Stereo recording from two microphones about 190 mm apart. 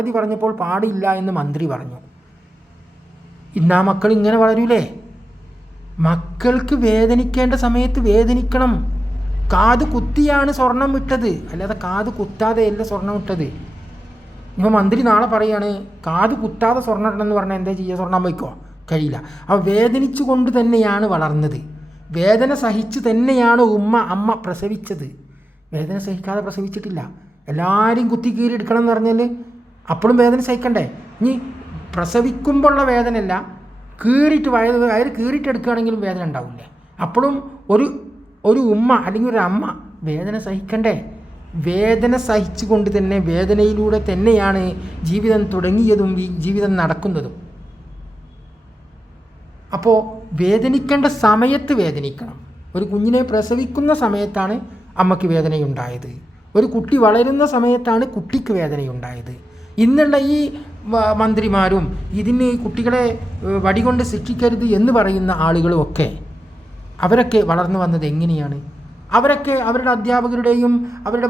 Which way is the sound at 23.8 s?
5° right (ahead or behind).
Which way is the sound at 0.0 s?
15° right (ahead or behind).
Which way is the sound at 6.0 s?
Centre (ahead or behind).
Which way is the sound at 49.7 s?
15° right (ahead or behind).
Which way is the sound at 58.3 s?
20° left (ahead or behind).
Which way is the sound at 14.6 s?
5° right (ahead or behind).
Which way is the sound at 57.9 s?
Centre (ahead or behind).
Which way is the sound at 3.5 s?
5° right (ahead or behind).